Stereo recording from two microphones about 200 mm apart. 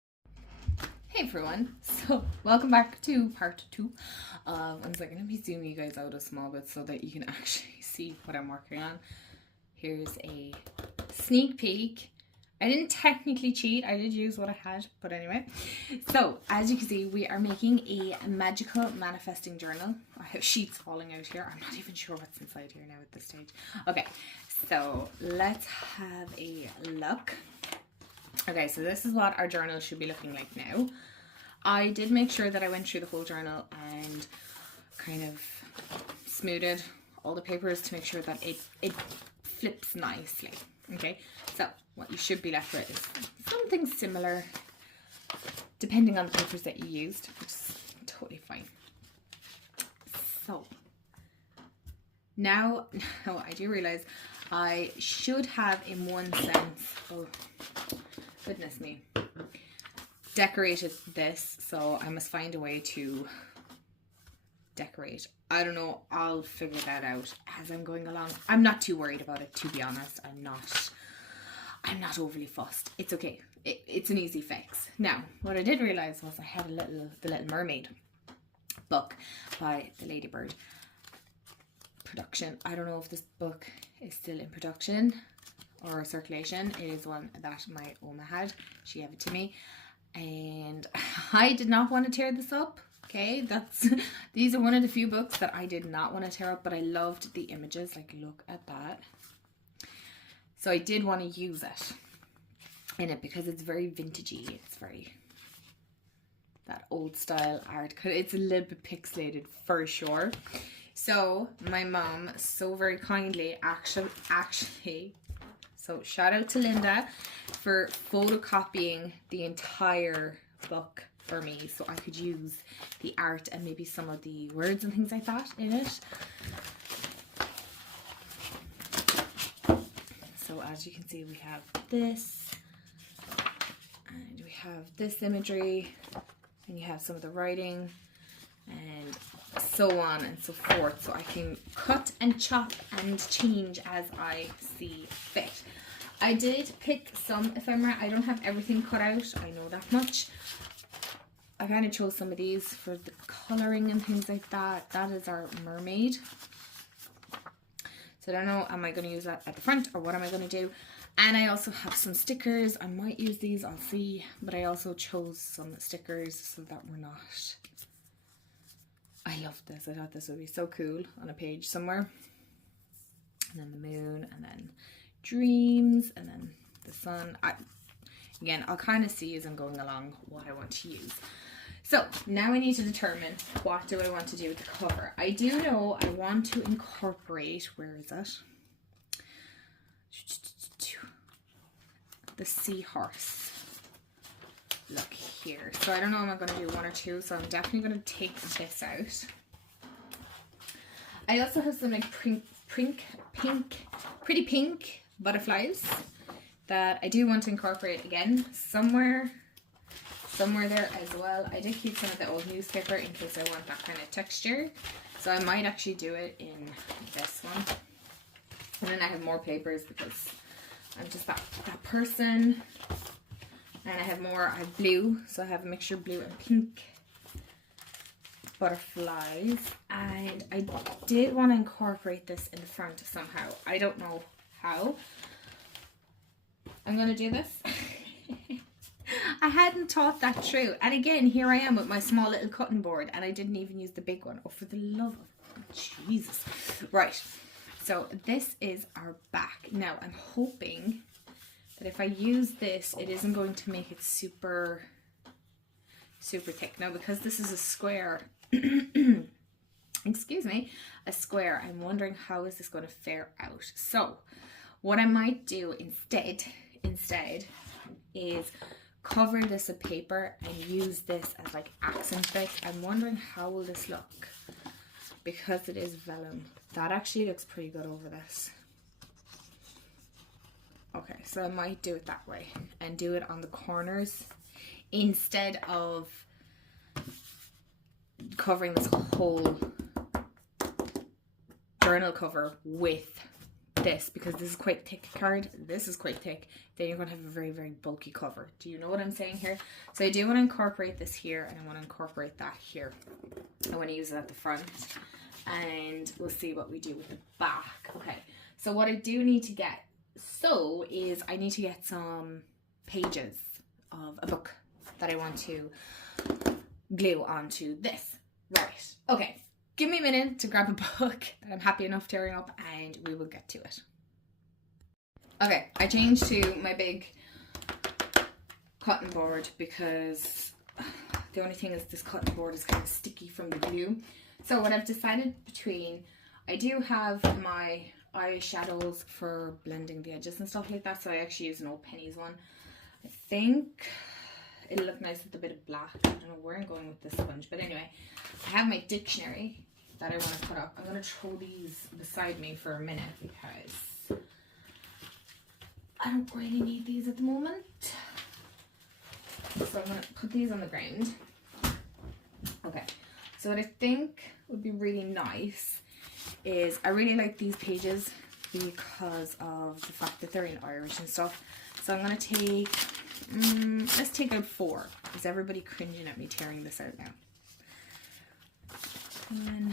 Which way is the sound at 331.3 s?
55° left (ahead or behind).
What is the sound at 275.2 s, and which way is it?
Speech, 50° left (ahead or behind).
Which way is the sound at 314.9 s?
50° left (ahead or behind).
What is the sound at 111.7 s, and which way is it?
Speech, 55° left (ahead or behind).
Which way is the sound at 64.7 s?
55° left (ahead or behind).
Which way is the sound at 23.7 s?
60° left (ahead or behind).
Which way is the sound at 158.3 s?
50° left (ahead or behind).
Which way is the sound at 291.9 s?
50° left (ahead or behind).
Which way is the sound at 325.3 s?
60° left (ahead or behind).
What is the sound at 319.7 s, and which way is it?
Speech, 55° left (ahead or behind).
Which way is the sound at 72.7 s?
60° left (ahead or behind).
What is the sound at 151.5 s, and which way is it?
Speech, 50° left (ahead or behind).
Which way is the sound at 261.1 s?
60° left (ahead or behind).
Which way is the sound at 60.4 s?
55° left (ahead or behind).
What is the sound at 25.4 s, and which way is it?
Speech, 60° left (ahead or behind).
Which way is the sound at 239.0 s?
60° left (ahead or behind).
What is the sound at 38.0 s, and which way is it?
Speech, 55° left (ahead or behind).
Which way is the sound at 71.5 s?
60° left (ahead or behind).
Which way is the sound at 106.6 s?
50° left (ahead or behind).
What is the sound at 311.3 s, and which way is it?
Speech, 60° left (ahead or behind).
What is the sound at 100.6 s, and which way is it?
Speech, 55° left (ahead or behind).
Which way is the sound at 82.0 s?
60° left (ahead or behind).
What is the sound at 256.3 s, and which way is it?
A woman's voice, 60° left (ahead or behind).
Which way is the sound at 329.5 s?
55° left (ahead or behind).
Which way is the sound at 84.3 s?
55° left (ahead or behind).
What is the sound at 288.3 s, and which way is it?
Speech, 50° left (ahead or behind).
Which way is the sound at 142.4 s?
55° left (ahead or behind).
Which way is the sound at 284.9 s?
50° left (ahead or behind).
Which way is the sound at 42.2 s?
60° left (ahead or behind).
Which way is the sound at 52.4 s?
60° left (ahead or behind).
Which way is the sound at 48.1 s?
50° left (ahead or behind).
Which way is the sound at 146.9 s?
55° left (ahead or behind).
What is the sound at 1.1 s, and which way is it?
A woman's voice, 55° left (ahead or behind).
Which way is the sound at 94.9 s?
60° left (ahead or behind).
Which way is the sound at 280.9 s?
50° left (ahead or behind).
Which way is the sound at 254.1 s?
60° left (ahead or behind).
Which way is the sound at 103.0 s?
55° left (ahead or behind).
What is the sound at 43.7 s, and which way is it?
Speech, 55° left (ahead or behind).